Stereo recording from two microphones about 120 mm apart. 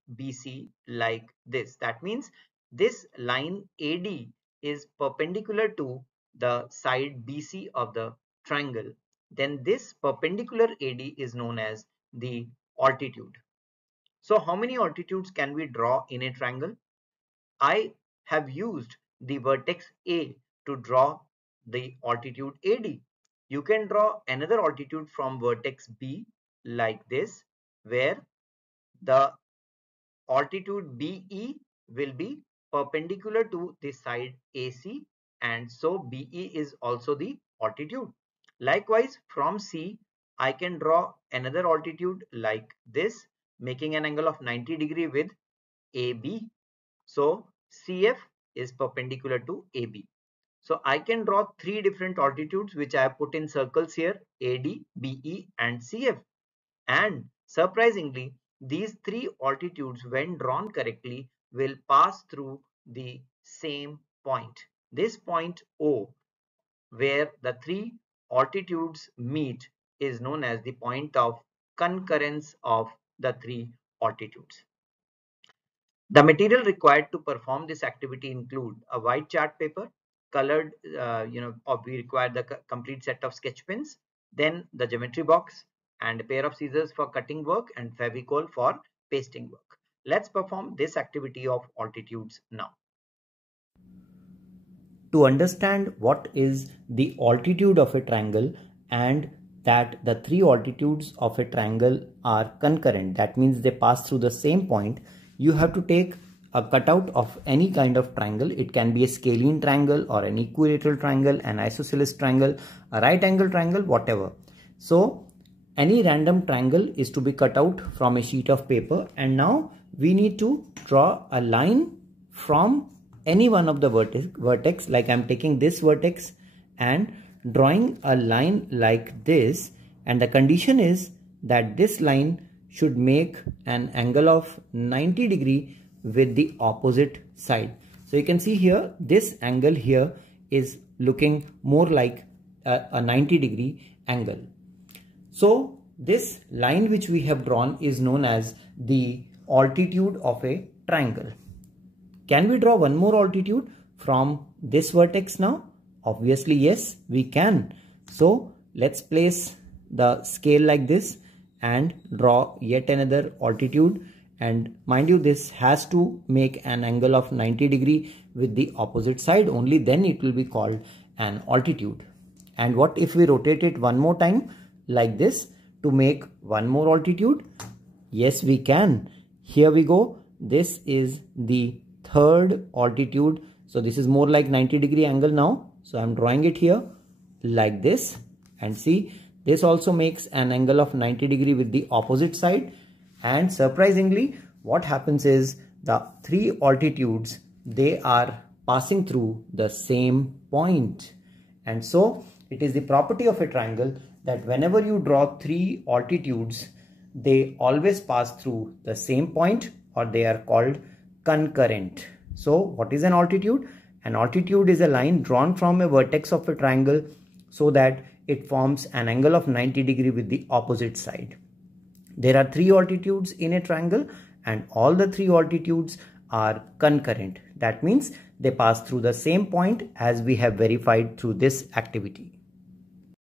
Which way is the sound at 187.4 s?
60° right (ahead or behind).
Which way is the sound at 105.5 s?
45° right (ahead or behind).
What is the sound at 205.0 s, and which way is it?
Speech, 10° right (ahead or behind).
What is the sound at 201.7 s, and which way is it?
Speech, 25° right (ahead or behind).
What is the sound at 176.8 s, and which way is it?
Speech, 45° right (ahead or behind).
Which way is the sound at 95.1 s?
25° right (ahead or behind).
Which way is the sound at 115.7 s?
45° right (ahead or behind).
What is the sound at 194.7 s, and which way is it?
Speech, 30° right (ahead or behind).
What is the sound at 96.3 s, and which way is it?
Speech, 50° right (ahead or behind).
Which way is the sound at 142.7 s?
60° right (ahead or behind).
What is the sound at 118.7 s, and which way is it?
Speech, 90° right.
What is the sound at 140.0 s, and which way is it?
Speech, 90° right.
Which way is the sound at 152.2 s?
60° right (ahead or behind).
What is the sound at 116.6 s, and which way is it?
Speech, 45° right (ahead or behind).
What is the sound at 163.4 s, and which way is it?
Speech, 85° right.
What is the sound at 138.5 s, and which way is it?
Speech, 90° right.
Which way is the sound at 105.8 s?
60° right (ahead or behind).